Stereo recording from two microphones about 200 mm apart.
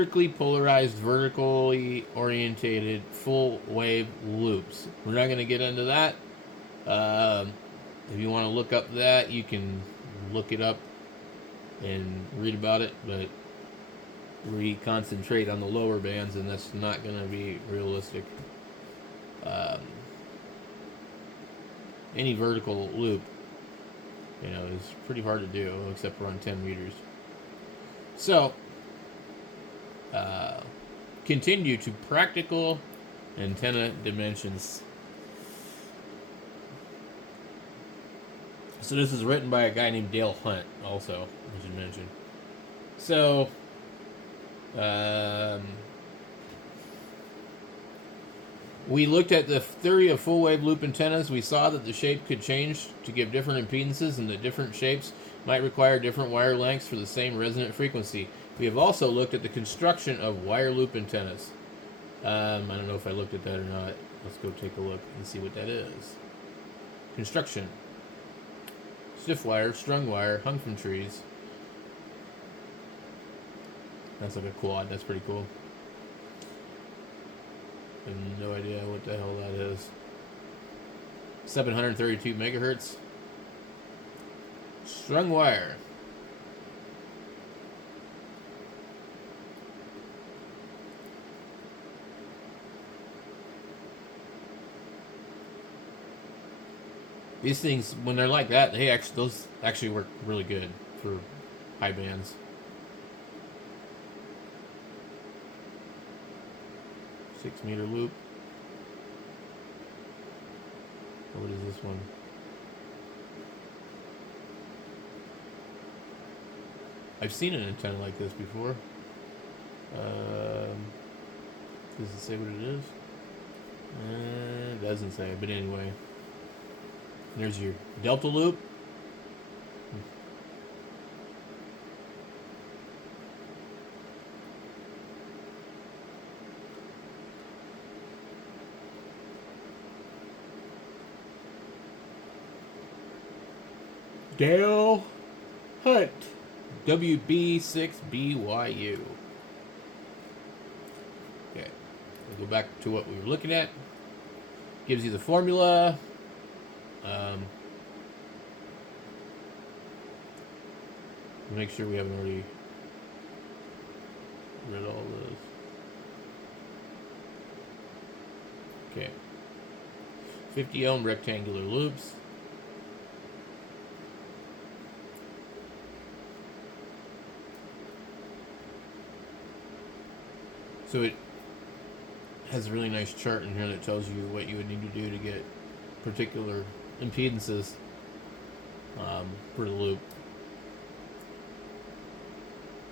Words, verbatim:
vertically polarized, vertically orientated, full wave loops. We're not going to get into that. Um, if you want to look up that, you can look it up and read about it, but we concentrate on the lower bands, and that's not going to be realistic. Um, any vertical loop, you know, is pretty hard to do, except for on ten meters. So, uh, continue to practical antenna dimensions. So this is written by a guy named Dale Hunt, also, I should mention. So, um, we looked at the theory of full wave loop antennas. We saw that the shape could change to give different impedances, and that different shapes might require different wire lengths for the same resonant frequency. We have also looked at the construction of wire loop antennas. Um, I don't know if I looked at that or not. Let's go take a look and see what that is. Construction. Stiff wire, strung wire, hung from trees. That's like a quad. That's pretty cool. I have no idea what the hell that is. seven hundred thirty-two megahertz. Strung wire. These things, when they're like that, they actually those actually work really good for high bands. Six meter loop. What is this one? I've seen an antenna like this before. Um, does it say what it is? Uh, it doesn't say, but anyway. There's your delta loop. Dale Hunt. W B six B Y U. Okay. We'll go back to what we were looking at. Gives you the formula. Um, make sure we haven't already read all this. Okay. fifty ohm rectangular loops. So it has a really nice chart in here that tells you what you would need to do to get particular impedances um, for the loop.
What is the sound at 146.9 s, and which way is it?
Speech, 40° left (ahead or behind).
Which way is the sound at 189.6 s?
40° left (ahead or behind).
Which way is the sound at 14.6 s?
40° left (ahead or behind).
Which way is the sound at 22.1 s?
45° left (ahead or behind).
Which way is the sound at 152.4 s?
45° left (ahead or behind).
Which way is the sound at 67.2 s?
40° left (ahead or behind).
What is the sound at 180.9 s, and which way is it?
Speech, 45° left (ahead or behind).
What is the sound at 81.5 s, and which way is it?
Speech, 45° left (ahead or behind).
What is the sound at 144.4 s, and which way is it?
Speech, 40° left (ahead or behind).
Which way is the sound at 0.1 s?
45° left (ahead or behind).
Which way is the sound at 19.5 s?
45° left (ahead or behind).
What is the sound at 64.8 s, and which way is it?
Speech, 40° left (ahead or behind).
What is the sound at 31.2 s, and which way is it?
Speech, 50° left (ahead or behind).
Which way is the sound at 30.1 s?
45° left (ahead or behind).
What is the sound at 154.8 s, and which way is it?
Speech, 40° left (ahead or behind).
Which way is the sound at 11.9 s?
45° left (ahead or behind).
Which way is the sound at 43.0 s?
40° left (ahead or behind).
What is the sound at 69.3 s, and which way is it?
Speech, 45° left (ahead or behind).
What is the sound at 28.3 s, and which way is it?
Speech, 45° left (ahead or behind).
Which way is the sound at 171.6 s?
40° left (ahead or behind).